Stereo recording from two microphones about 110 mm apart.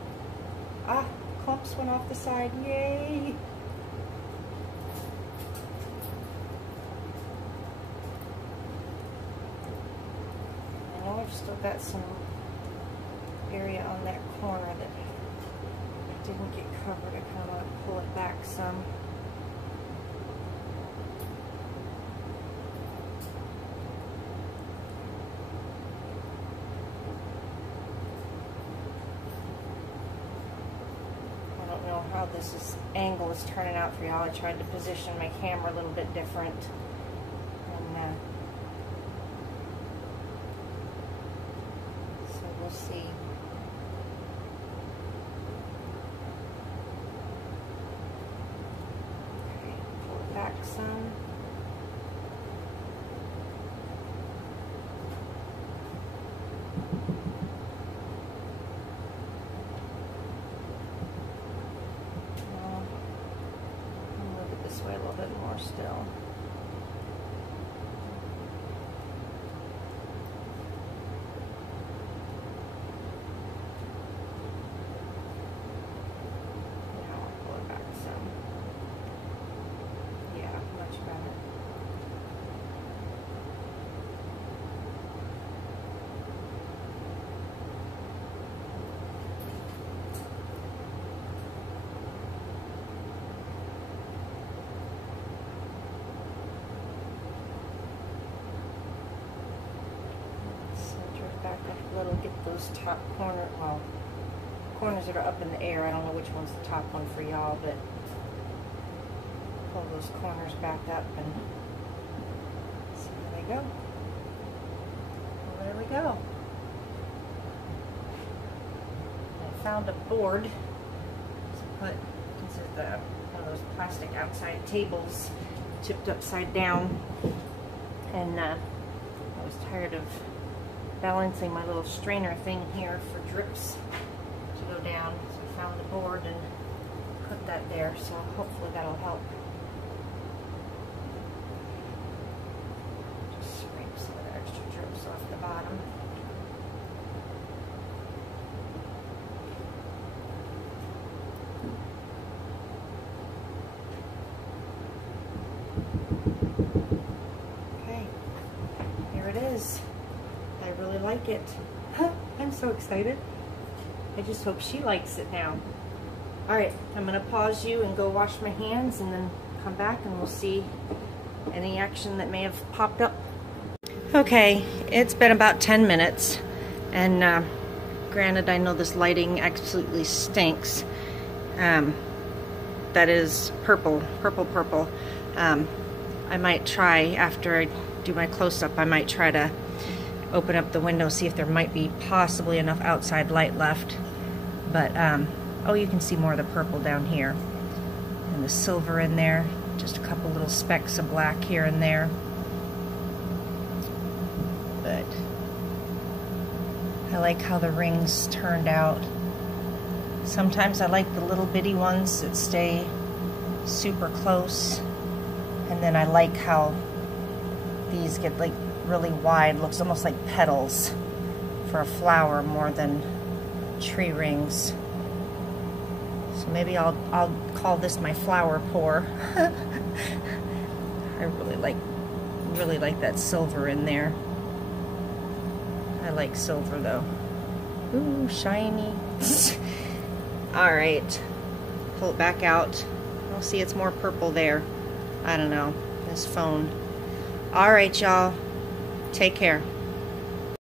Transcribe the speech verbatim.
Ah, clumps went off the side. Yay! I know I've still got some area on that corner that didn't get covered. I kind of want to pull it back some. How this is, angle is turning out for y'all. I tried to position my camera a little bit different. And, uh, so we'll see. Okay, pull it back some. Way a little bit more still. Now I'll pull it back some. Yeah, much better. Back up a little, get those top corner, well, corners that are up in the air. I don't know which one's the top one for y'all, but pull those corners back up and see how they go. Well, there we go. I found a board to put, this is the, one of those plastic outside tables tipped upside down, and uh, I was tired of balancing my little strainer thing here for drips to go down. So I found the board and put that there, so hopefully that'll help. Just scrape some of the extra drips off the bottom. Okay, here it is. I really like it. I'm so excited. I just hope she likes it now. Alright, I'm going to pause you and go wash my hands and then come back and we'll see any action that may have popped up. Okay, it's been about ten minutes, and uh, granted I know this lighting absolutely stinks. Um, that is purple, purple, purple. Um, I might try, after I do my close-up, I might try to open up the window, see if there might be possibly enough outside light left. But, um, oh, you can see more of the purple down here. And the silver in there. Just a couple little specks of black here and there. But I like how the rings turned out. Sometimes I like the little bitty ones that stay super close. And then I like how these get like really wide, looks almost like petals for a flower more than tree rings. So maybe I'll I'll call this my flower pour. I really like really like that silver in there. I like silver though. Ooh, shiny. All right, pull it back out. I'll see it's more purple there. I don't know, this phone. All right, y'all. Take care.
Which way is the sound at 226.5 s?
5° right (ahead or behind).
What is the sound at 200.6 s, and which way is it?
Speech, 10° left (ahead or behind).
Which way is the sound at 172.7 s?
25° right (ahead or behind).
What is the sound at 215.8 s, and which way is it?
A man's voice, centre (ahead or behind).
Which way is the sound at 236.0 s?
Centre (ahead or behind).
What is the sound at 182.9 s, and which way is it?
Speech, centre (ahead or behind).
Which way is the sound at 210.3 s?
5° left (ahead or behind).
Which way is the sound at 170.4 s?
5° left (ahead or behind).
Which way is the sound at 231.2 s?
Centre (ahead or behind).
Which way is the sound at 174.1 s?
5° left (ahead or behind).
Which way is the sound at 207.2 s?
10° left (ahead or behind).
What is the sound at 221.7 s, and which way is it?
A man's voice, centre (ahead or behind).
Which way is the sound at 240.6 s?
5° right (ahead or behind).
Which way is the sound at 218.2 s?
Centre (ahead or behind).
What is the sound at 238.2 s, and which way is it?
Speech, 5° right (ahead or behind).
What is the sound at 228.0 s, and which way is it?
Speech, 5° right (ahead or behind).